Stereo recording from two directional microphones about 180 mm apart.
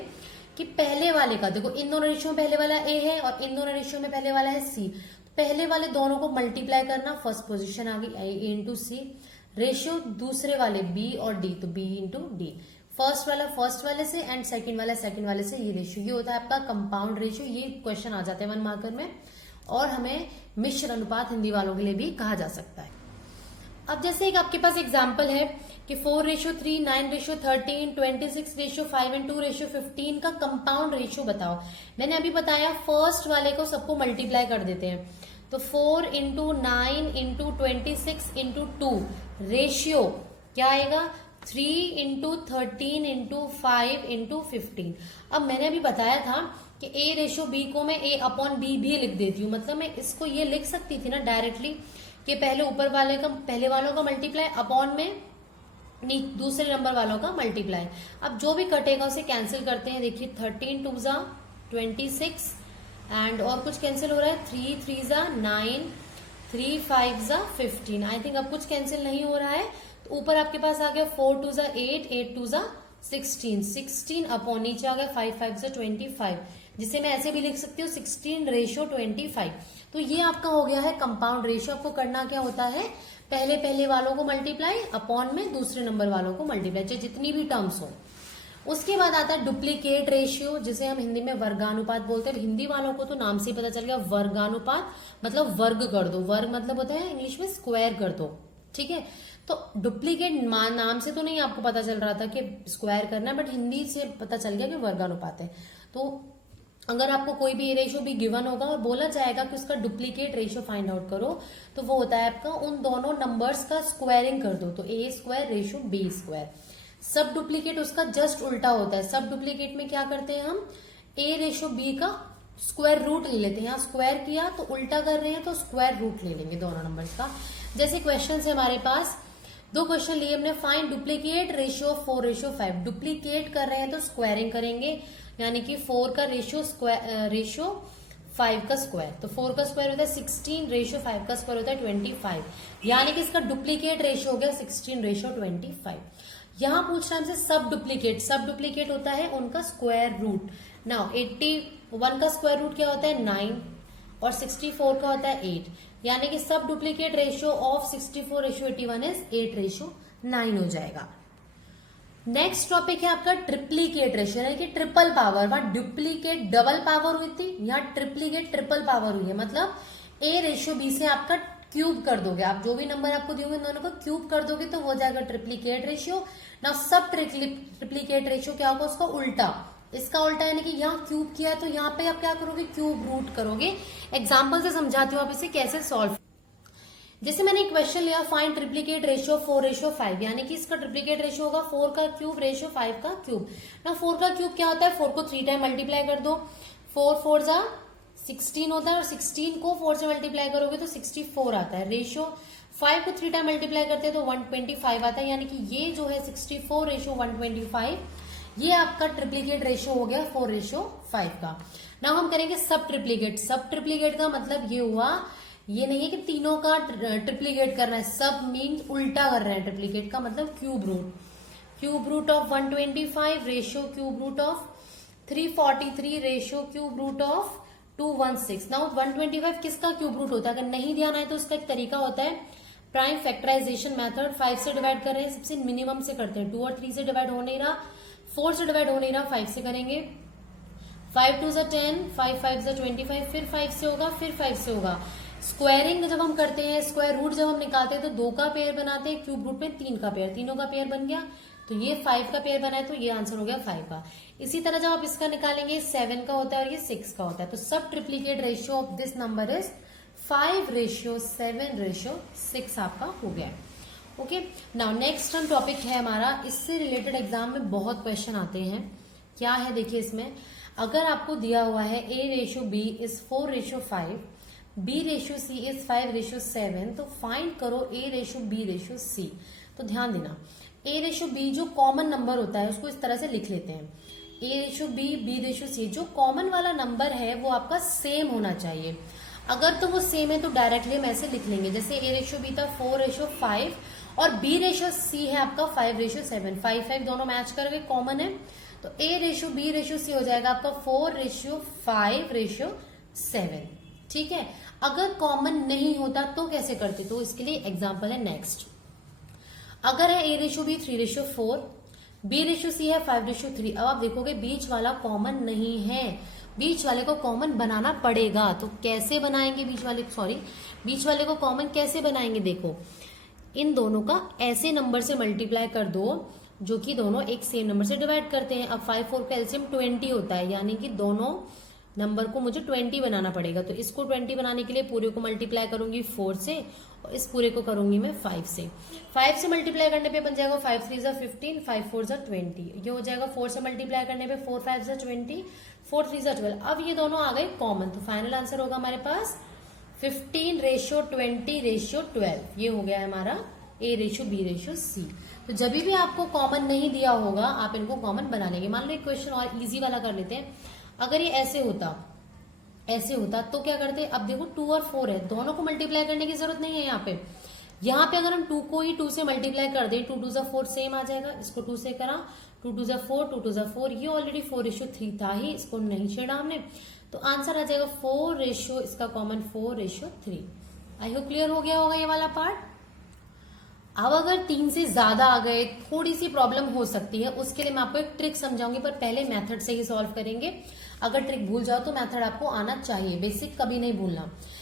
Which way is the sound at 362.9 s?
25° left (ahead or behind).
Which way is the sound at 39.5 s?
35° left (ahead or behind).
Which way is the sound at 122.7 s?
25° left (ahead or behind).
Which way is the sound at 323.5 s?
35° left (ahead or behind).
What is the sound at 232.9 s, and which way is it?
A woman's voice, 30° left (ahead or behind).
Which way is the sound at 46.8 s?
30° left (ahead or behind).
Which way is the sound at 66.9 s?
35° left (ahead or behind).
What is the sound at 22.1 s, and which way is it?
A woman's voice, 20° left (ahead or behind).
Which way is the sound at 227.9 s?
45° left (ahead or behind).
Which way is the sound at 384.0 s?
25° left (ahead or behind).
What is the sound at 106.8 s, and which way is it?
A woman's voice, 30° left (ahead or behind).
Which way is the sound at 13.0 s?
20° left (ahead or behind).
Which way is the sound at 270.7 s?
25° left (ahead or behind).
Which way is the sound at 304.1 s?
20° left (ahead or behind).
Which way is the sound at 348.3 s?
35° left (ahead or behind).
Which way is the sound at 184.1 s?
25° left (ahead or behind).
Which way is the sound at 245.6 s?
25° left (ahead or behind).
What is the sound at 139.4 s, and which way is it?
A woman's voice, 35° left (ahead or behind).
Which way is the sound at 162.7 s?
25° left (ahead or behind).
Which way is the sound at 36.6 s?
35° left (ahead or behind).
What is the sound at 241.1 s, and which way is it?
A woman's voice, 30° left (ahead or behind).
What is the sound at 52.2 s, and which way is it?
A woman's voice, 35° left (ahead or behind).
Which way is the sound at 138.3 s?
35° left (ahead or behind).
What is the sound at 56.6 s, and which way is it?
A woman's voice, 40° left (ahead or behind).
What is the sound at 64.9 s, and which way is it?
A woman's voice, 35° left (ahead or behind).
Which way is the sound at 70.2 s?
35° left (ahead or behind).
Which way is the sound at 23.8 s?
25° left (ahead or behind).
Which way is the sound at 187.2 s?
25° left (ahead or behind).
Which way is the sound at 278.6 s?
20° left (ahead or behind).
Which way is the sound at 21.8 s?
40° left (ahead or behind).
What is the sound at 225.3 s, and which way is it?
A woman's voice, 45° left (ahead or behind).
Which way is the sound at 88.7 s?
25° left (ahead or behind).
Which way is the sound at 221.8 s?
45° left (ahead or behind).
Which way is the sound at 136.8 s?
35° left (ahead or behind).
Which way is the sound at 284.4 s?
20° left (ahead or behind).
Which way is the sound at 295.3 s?
25° left (ahead or behind).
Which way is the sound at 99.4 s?
25° left (ahead or behind).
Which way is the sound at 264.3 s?
25° left (ahead or behind).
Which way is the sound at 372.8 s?
35° left (ahead or behind).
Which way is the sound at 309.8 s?
25° left (ahead or behind).